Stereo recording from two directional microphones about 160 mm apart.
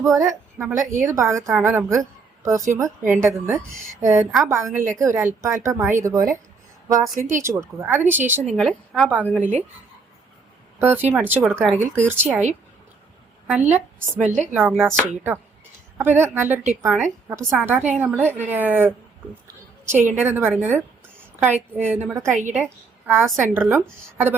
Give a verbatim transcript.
അതുപോലെ നമ്മൾ ഏത് ഭാഗത്താണോ നമുക്ക് പെർഫ്യൂം വേണ്ടതെന്ന് ആ ഭാഗങ്ങളിലേക്ക് ഒരു അല്പാൽപമായി ഇതുപോലെ വാസ്ലിൻ തേച്ച് കൊടുക്കുക. അതിനുശേഷം നിങ്ങൾ ആ ഭാഗങ്ങളിൽ പെർഫ്യൂം അടിച്ചു കൊടുക്കുകയാണെങ്കിൽ തീർച്ചയായും നല്ല സ്മെല്ല് ലോങ് ലാസ്റ്റ് ചെയ്യും കേട്ടോ. അപ്പോൾ ഇത് നല്ലൊരു ടിപ്പാണ്. അപ്പോൾ സാധാരണയായി നമ്മൾ ചെയ്യേണ്ടതെന്ന് പറയുന്നത് കൈ നമ്മുടെ കൈയുടെ ആ സെൻറ്ററിലും അതുപോലെ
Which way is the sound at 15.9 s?
15° right (ahead or behind).